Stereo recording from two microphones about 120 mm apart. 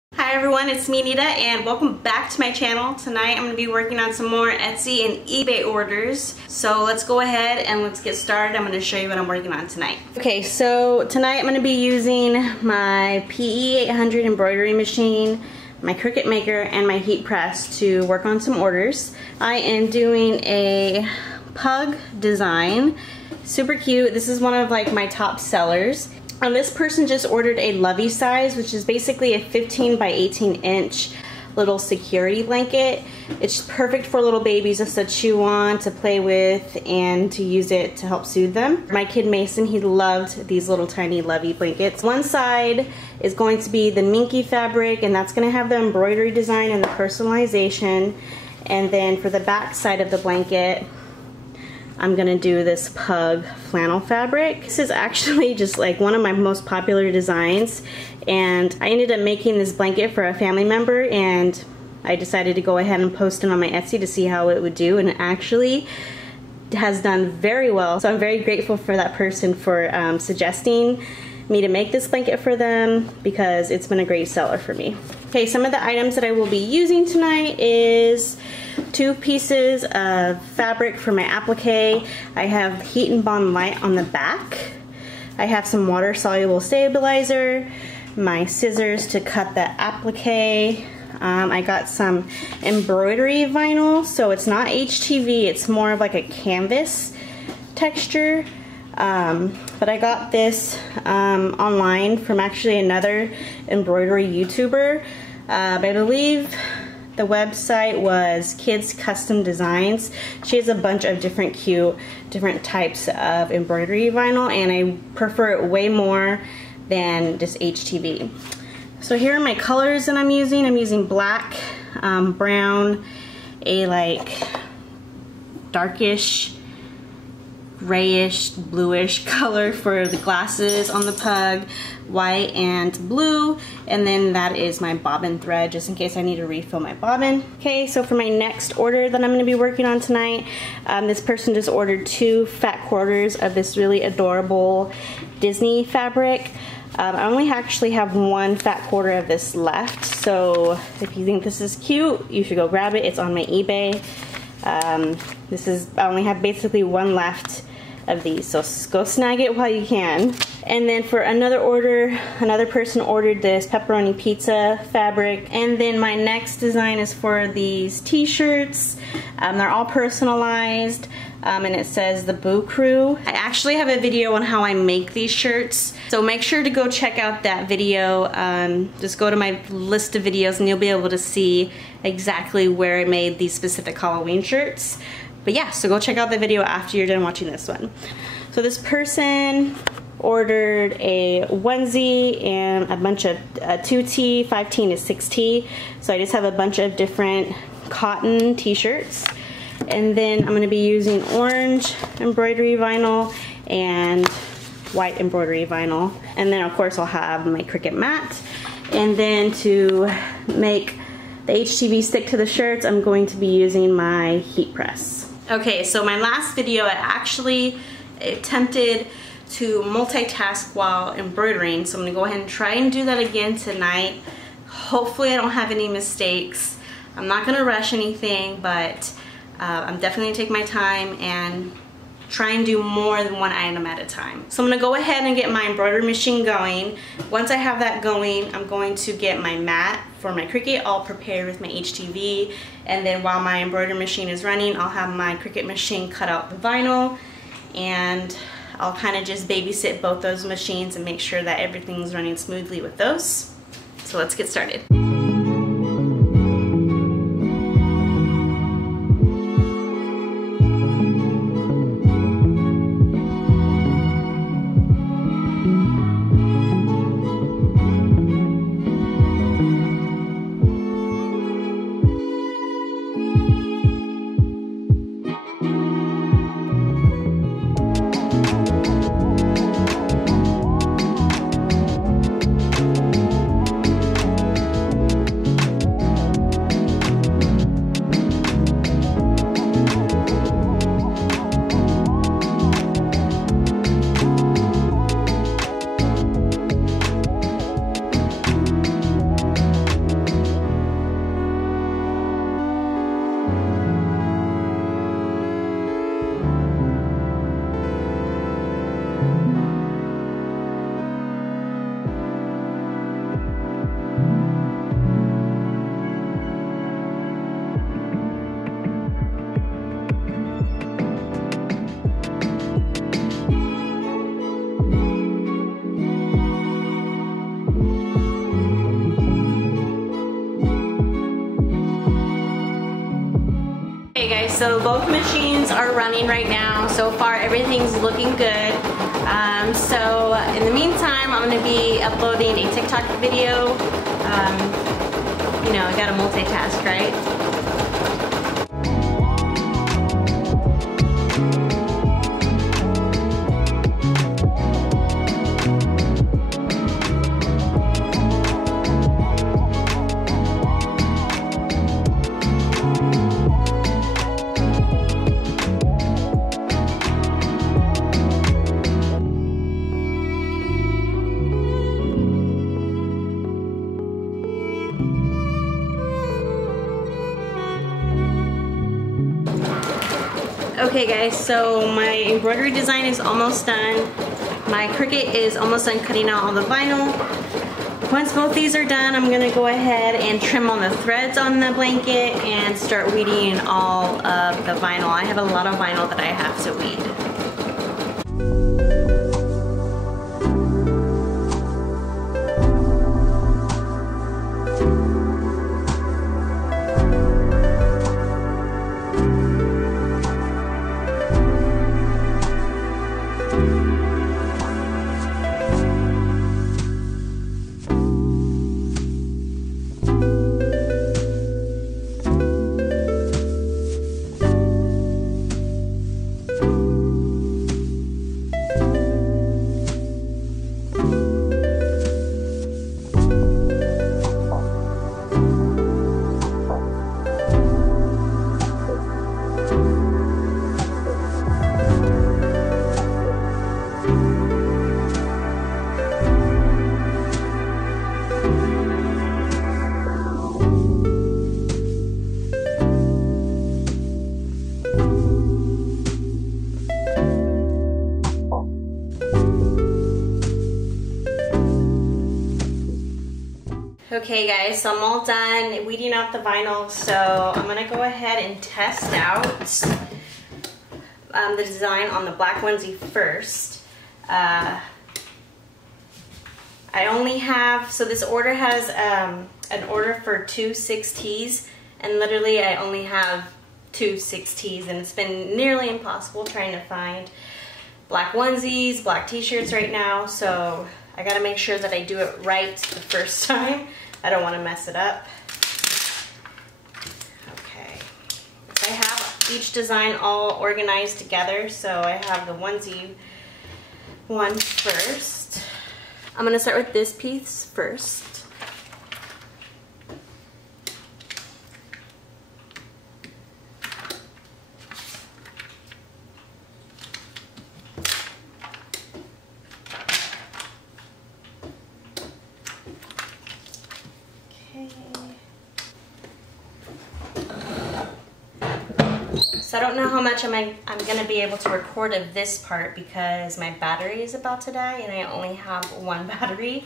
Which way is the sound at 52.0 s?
Centre (ahead or behind).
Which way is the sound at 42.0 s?
10° right (ahead or behind).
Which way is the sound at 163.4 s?
5° left (ahead or behind).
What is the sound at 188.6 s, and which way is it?
A woman's voice, 45° left (ahead or behind).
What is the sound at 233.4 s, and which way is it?
A woman's voice, 5° left (ahead or behind).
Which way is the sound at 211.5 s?
20° right (ahead or behind).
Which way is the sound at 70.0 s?
Centre (ahead or behind).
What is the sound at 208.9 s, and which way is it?
Speech, 5° right (ahead or behind).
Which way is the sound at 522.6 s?
5° left (ahead or behind).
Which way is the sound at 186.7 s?
Centre (ahead or behind).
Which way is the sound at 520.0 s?
5° left (ahead or behind).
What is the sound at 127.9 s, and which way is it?
Speech, 5° left (ahead or behind).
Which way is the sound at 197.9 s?
20° left (ahead or behind).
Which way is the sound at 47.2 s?
25° left (ahead or behind).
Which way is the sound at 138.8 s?
25° left (ahead or behind).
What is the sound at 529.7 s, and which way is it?
A woman's voice, 10° left (ahead or behind).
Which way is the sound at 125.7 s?
5° left (ahead or behind).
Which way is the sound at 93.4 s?
10° left (ahead or behind).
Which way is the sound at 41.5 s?
20° right (ahead or behind).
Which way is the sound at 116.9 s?
10° left (ahead or behind).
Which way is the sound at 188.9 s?
20° left (ahead or behind).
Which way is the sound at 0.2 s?
Centre (ahead or behind).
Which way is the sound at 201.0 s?
25° left (ahead or behind).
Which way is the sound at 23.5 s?
5° left (ahead or behind).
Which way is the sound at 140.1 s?
5° left (ahead or behind).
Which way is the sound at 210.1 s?
20° right (ahead or behind).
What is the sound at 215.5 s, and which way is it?
A woman's voice, centre (ahead or behind).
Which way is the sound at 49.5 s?
5° right (ahead or behind).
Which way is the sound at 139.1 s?
15° left (ahead or behind).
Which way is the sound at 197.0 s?
5° left (ahead or behind).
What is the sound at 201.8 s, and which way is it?
A woman's voice, 10° left (ahead or behind).